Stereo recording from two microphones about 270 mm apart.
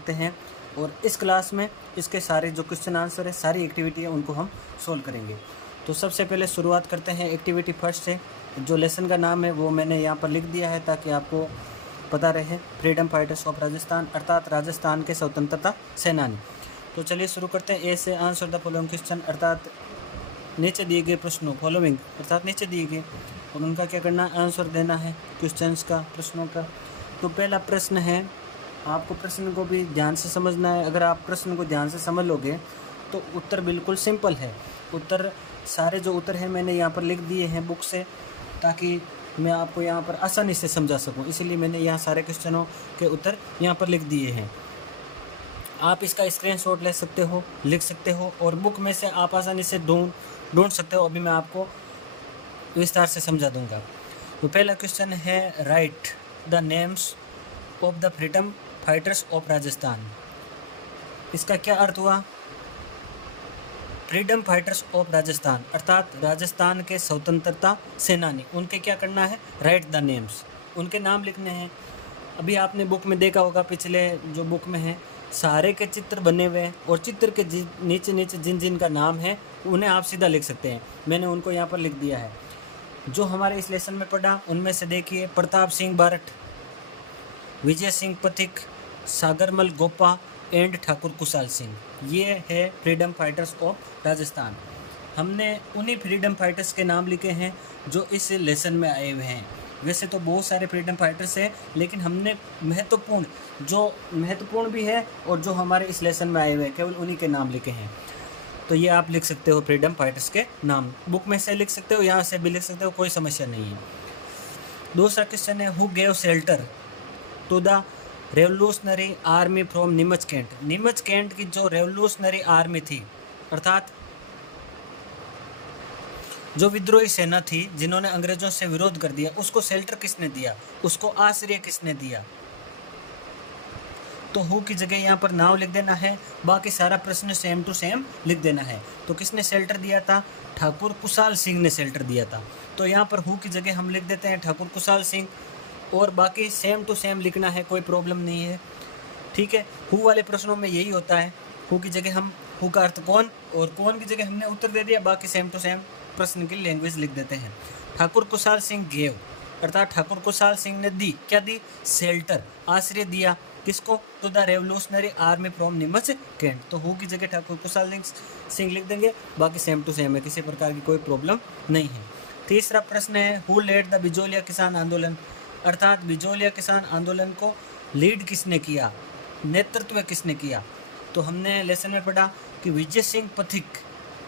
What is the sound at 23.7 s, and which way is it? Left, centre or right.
Speech, left.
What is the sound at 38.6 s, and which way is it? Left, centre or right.
Speech, left.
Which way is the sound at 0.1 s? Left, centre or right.
Centre.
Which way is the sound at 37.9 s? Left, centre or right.
Left.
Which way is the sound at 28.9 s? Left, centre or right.
Centre.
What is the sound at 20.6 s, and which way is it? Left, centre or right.
Speech, centre.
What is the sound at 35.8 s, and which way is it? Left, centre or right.
Speech, centre.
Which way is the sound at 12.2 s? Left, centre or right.
Centre.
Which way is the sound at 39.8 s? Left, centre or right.
Centre.